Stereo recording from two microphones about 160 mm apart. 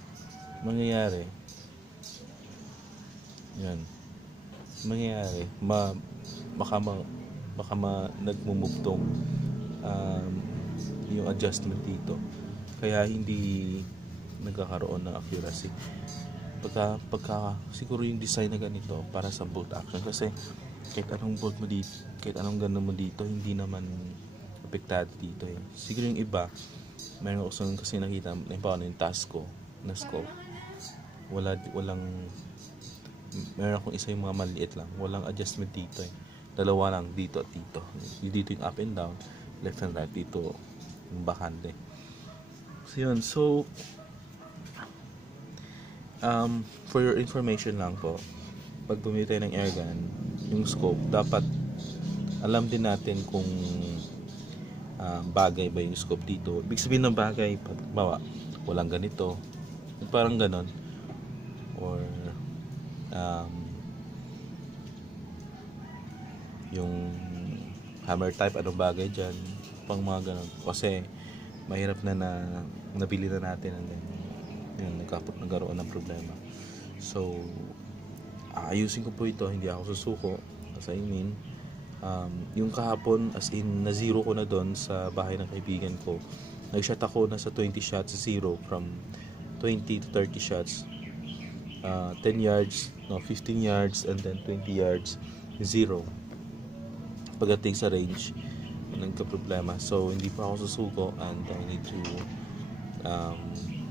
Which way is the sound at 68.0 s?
20° right (ahead or behind).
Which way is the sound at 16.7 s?
25° right (ahead or behind).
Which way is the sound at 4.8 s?
25° right (ahead or behind).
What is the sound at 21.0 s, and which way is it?
Speech, 35° right (ahead or behind).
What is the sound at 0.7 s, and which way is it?
Speech, 25° right (ahead or behind).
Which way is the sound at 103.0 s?
20° right (ahead or behind).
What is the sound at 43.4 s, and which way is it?
Speech, 5° left (ahead or behind).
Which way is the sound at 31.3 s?
25° right (ahead or behind).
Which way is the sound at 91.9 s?
20° right (ahead or behind).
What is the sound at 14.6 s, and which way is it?
Speech, 15° right (ahead or behind).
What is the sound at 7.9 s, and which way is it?
Speech, 15° right (ahead or behind).